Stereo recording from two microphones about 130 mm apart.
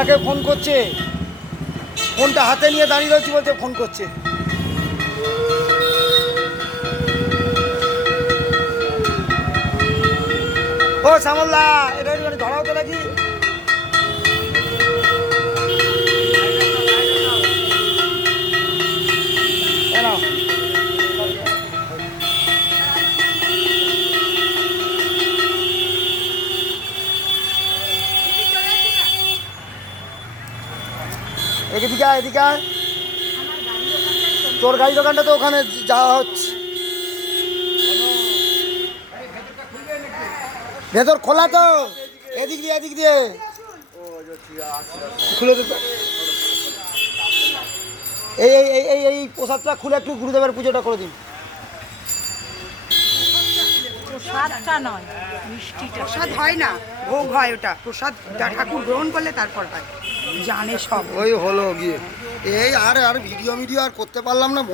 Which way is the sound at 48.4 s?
65° right (ahead or behind).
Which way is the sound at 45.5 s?
90° right.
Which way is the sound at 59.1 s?
30° right (ahead or behind).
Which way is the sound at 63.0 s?
20° left (ahead or behind).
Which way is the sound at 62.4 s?
90° left.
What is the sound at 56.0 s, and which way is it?
A man's voice, 35° right (ahead or behind).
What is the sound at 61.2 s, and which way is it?
A man's voice, 15° right (ahead or behind).